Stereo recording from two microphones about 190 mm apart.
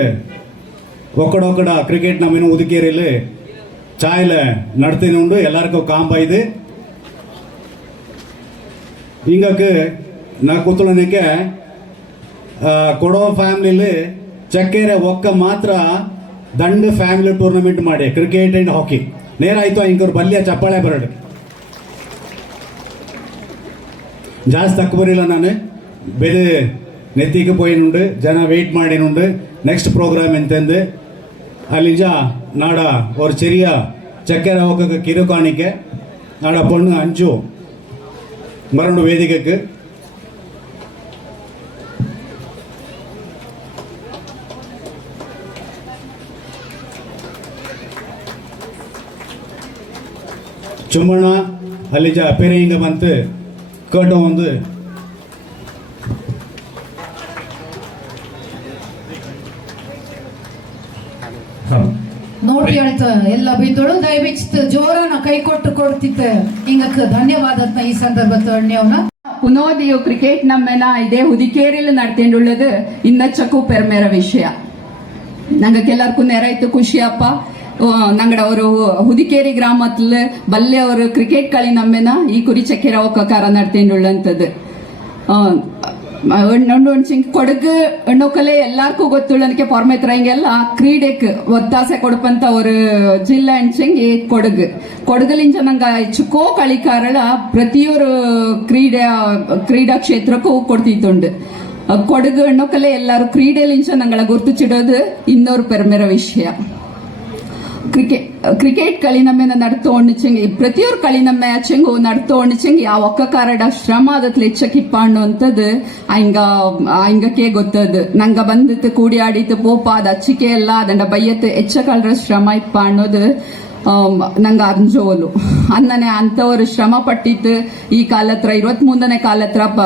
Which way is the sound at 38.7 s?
45° right (ahead or behind).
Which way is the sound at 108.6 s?
60° right (ahead or behind).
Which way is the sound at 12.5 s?
45° right (ahead or behind).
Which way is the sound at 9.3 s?
45° right (ahead or behind).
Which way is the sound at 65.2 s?
55° right (ahead or behind).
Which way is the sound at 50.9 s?
45° right (ahead or behind).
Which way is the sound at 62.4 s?
55° right (ahead or behind).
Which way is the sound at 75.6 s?
60° right (ahead or behind).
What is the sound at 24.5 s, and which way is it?
A man's voice, 45° right (ahead or behind).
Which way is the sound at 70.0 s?
65° right (ahead or behind).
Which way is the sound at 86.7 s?
60° right (ahead or behind).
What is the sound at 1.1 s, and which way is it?
A man's voice, 45° right (ahead or behind).